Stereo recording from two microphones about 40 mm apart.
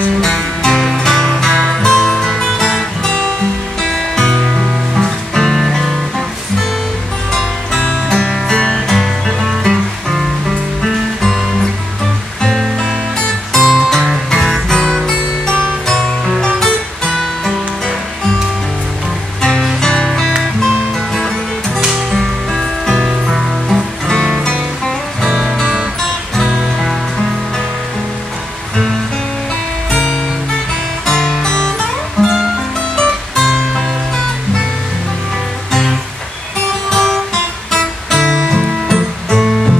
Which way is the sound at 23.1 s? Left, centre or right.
Centre.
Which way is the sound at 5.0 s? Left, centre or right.
Centre.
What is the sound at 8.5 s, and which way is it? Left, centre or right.
Music, centre.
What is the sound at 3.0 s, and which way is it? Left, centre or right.
Music, left.